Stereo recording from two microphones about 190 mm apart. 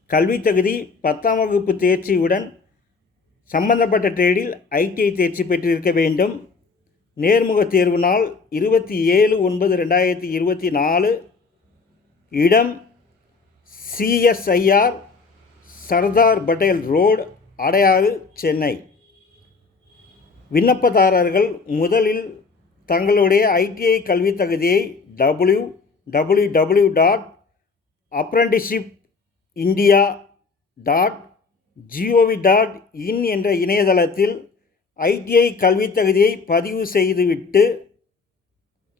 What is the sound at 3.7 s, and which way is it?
A man's voice, 45° left (ahead or behind).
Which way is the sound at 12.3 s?
50° left (ahead or behind).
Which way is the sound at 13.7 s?
50° left (ahead or behind).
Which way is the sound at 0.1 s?
50° left (ahead or behind).